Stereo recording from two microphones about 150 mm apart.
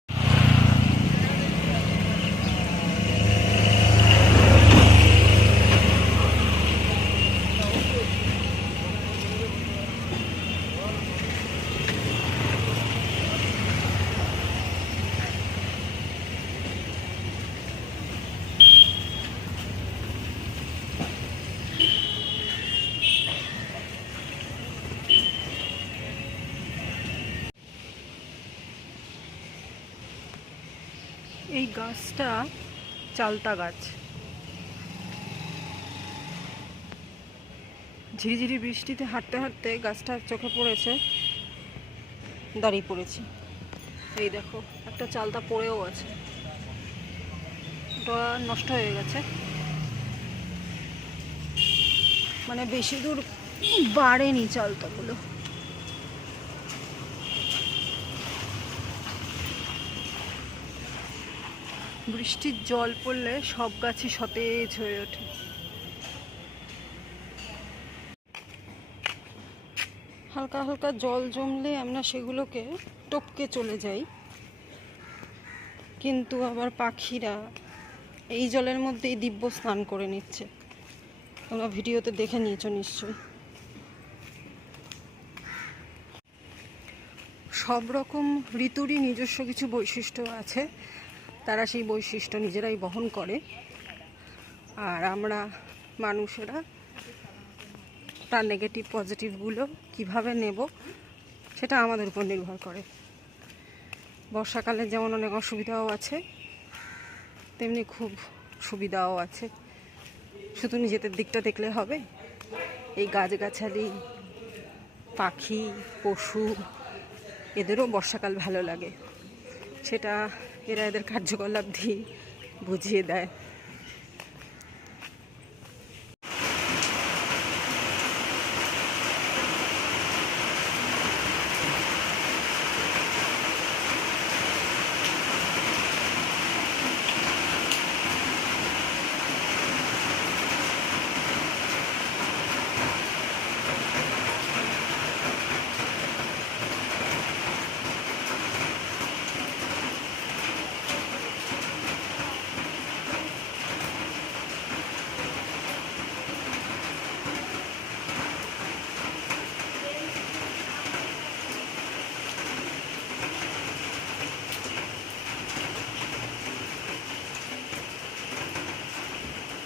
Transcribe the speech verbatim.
এই গাছটা চালতা গাছ। ঝিরিঝিরি বৃষ্টিতে হাঁটতে হাঁটতে গাছটা চোখে পড়েছে, দাঁড়িয়ে পড়েছি। এই দেখো একটা চালতা পড়েও আছে, ওটা নষ্ট হয়ে গেছে। মানে বেশি দূর বাড়েনি চালতাগুলো। বৃষ্টির জল পড়লে সব গাছই সতেজ হয়ে ওঠে। হালকা হালকা জল জমলে আমরা সেগুলোকে টপকে চলে যাই, কিন্তু আবার পাখিরা এই জলের মধ্যেই দিব্য স্নান করে নিচ্ছে। তোমরা ভিডিওতে দেখে নিয়েছো নিশ্চয়ই। সব রকম ঋতুরই নিজস্ব কিছু বৈশিষ্ট্য আছে, তারা সেই বৈশিষ্ট্য নিজেরাই বহন করে। আর আমরা মানুষেরা তার নেগেটিভ পজিটিভগুলো কিভাবে নেব সেটা আমাদের উপর নির্ভর করে। বর্ষাকালে যেমন অনেক অসুবিধাও আছে, তেমনি খুব সুবিধাও আছে। শুধু নিজেদের দিকটা দেখলে হবে। এই গাছগাছালি, পাখি, পশু, এদেরও বর্ষাকাল ভালো লাগে, সেটা এরা এদের কার্যকলাপ দিয়ে বুঝিয়ে দেয়।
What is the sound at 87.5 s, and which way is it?
Speech, 15° right (ahead or behind).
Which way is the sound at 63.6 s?
5° right (ahead or behind).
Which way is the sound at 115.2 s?
10° right (ahead or behind).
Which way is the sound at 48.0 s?
10° right (ahead or behind).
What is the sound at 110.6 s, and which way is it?
Speech, 20° right (ahead or behind).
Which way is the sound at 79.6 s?
Centre (ahead or behind).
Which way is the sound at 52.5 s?
Centre (ahead or behind).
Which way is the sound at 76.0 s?
10° right (ahead or behind).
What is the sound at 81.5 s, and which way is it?
Speech, 5° right (ahead or behind).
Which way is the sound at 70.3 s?
10° right (ahead or behind).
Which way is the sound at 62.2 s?
5° right (ahead or behind).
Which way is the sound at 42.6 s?
5° right (ahead or behind).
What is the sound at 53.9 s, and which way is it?
Speech, 5° right (ahead or behind).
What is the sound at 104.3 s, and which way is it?
Speech, 20° right (ahead or behind).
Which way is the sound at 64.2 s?
5° right (ahead or behind).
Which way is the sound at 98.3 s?
15° right (ahead or behind).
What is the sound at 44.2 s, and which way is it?
Speech, 5° right (ahead or behind).